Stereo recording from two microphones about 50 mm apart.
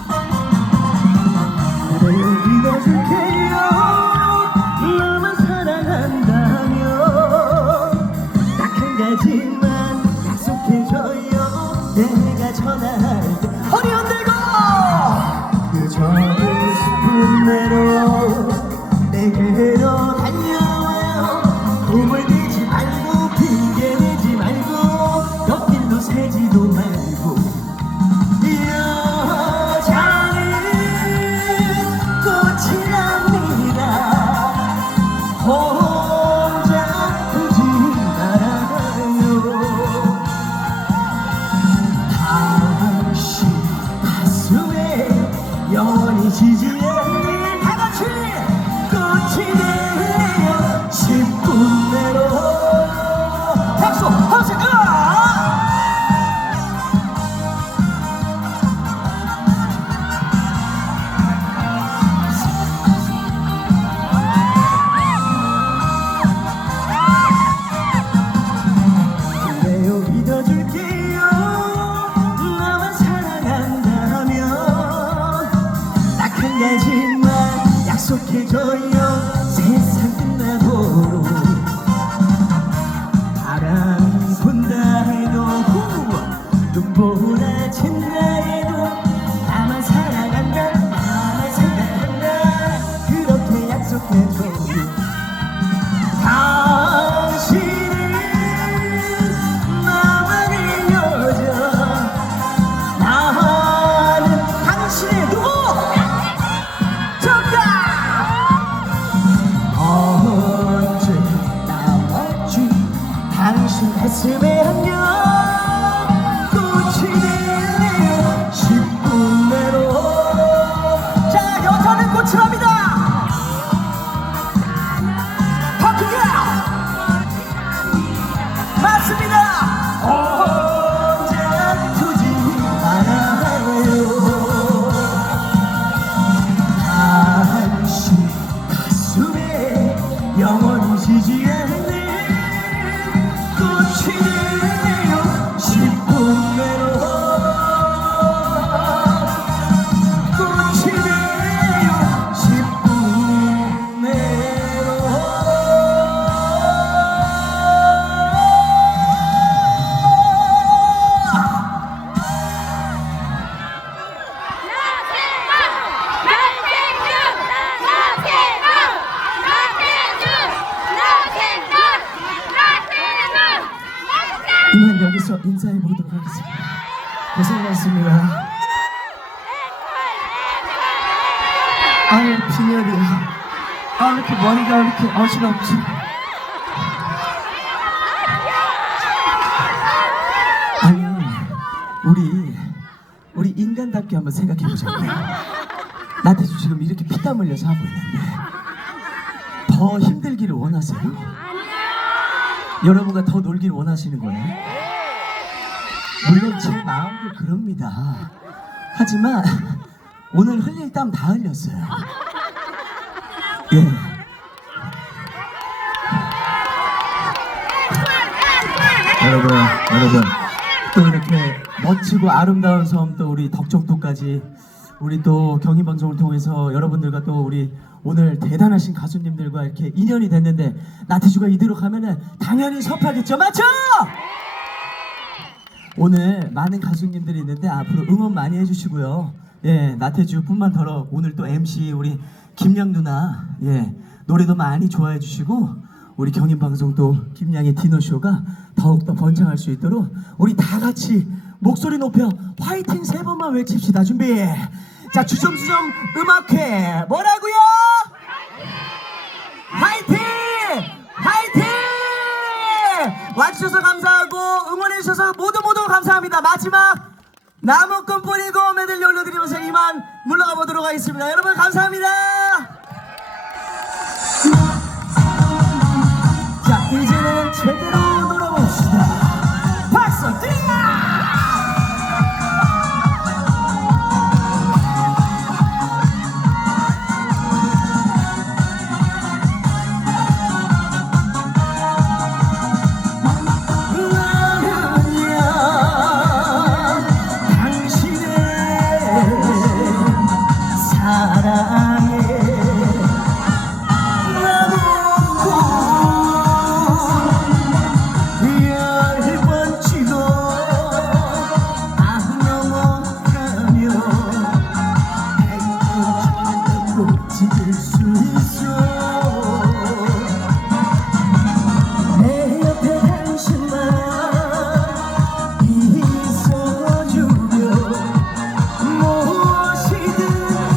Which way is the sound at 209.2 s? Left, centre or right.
Centre.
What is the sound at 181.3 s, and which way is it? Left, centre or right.
Run, centre.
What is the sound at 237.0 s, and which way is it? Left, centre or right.
Speech, centre.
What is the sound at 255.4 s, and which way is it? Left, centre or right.
Speech, right.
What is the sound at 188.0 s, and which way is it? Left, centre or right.
Crowd, centre.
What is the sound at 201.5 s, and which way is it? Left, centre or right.
Crowd, right.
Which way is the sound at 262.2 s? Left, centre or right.
Right.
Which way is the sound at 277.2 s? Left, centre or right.
Right.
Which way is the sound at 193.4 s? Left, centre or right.
Centre.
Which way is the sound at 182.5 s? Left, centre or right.
Centre.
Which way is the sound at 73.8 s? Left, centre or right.
Centre.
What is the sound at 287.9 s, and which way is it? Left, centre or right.
Music, centre.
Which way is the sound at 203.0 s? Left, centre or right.
Centre.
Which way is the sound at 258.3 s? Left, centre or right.
Right.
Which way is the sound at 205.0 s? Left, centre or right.
Right.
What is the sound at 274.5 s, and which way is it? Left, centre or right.
Music, centre.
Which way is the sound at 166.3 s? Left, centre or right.
Centre.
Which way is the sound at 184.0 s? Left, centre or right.
Centre.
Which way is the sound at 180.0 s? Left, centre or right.
Centre.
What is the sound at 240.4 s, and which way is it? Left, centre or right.
A man's voice, centre.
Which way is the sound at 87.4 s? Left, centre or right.
Centre.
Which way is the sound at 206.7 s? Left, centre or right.
Right.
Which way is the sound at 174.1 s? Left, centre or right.
Right.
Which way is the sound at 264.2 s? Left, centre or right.
Centre.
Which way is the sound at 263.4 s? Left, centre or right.
Centre.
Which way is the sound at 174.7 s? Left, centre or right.
Centre.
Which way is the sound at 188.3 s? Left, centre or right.
Centre.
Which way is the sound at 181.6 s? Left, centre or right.
Centre.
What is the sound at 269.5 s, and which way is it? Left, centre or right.
A man's voice, centre.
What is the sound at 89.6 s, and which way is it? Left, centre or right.
Music, centre.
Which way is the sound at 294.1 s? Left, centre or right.
Centre.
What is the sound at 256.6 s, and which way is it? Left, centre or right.
A man's voice, centre.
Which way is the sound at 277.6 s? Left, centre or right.
Right.